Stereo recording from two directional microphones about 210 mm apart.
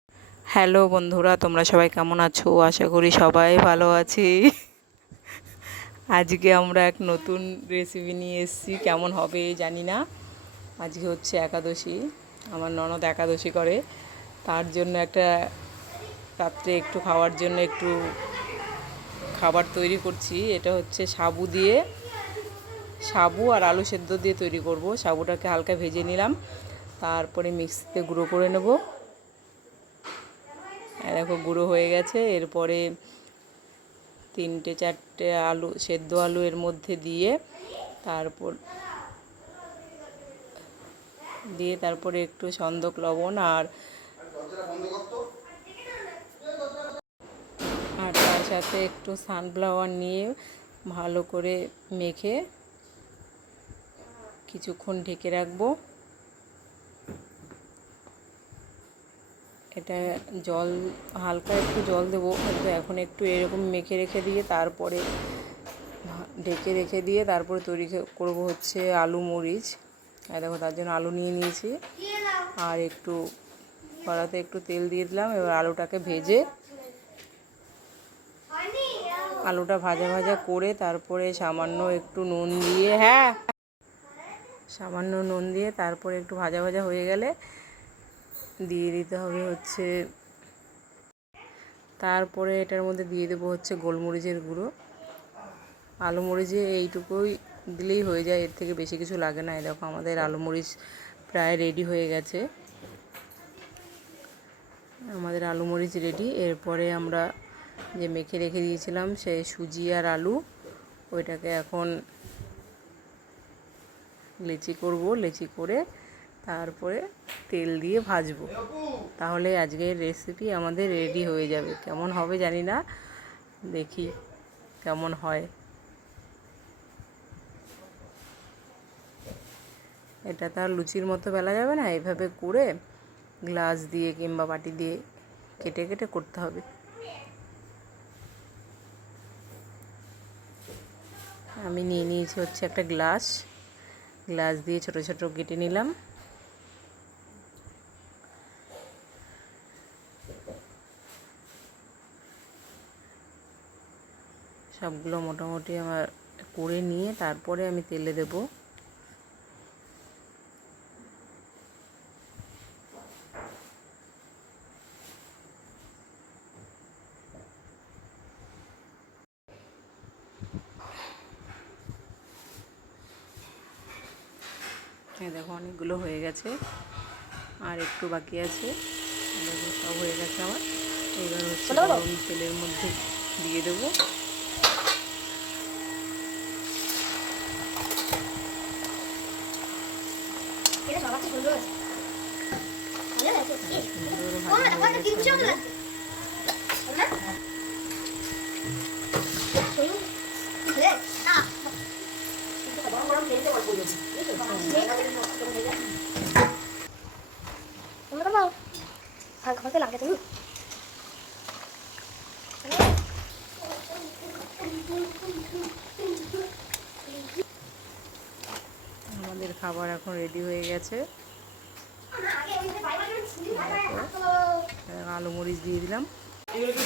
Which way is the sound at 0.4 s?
45° right (ahead or behind).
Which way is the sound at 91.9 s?
25° right (ahead or behind).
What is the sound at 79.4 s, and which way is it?
Speech, 15° right (ahead or behind).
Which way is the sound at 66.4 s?
20° right (ahead or behind).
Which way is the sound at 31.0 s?
25° right (ahead or behind).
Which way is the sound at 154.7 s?
15° right (ahead or behind).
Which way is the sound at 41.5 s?
25° right (ahead or behind).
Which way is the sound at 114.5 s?
20° right (ahead or behind).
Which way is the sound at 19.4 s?
30° right (ahead or behind).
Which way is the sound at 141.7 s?
15° right (ahead or behind).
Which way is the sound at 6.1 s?
50° right (ahead or behind).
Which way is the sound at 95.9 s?
15° right (ahead or behind).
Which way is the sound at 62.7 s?
25° right (ahead or behind).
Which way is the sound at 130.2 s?
15° right (ahead or behind).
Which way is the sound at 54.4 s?
25° right (ahead or behind).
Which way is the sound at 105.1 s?
20° right (ahead or behind).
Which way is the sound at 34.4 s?
25° right (ahead or behind).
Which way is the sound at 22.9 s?
20° right (ahead or behind).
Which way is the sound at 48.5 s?
20° right (ahead or behind).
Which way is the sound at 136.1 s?
15° right (ahead or behind).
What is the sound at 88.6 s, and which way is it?
Speech, 10° right (ahead or behind).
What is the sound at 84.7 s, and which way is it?
Speech, 15° right (ahead or behind).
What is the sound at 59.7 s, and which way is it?
Speech, 25° right (ahead or behind).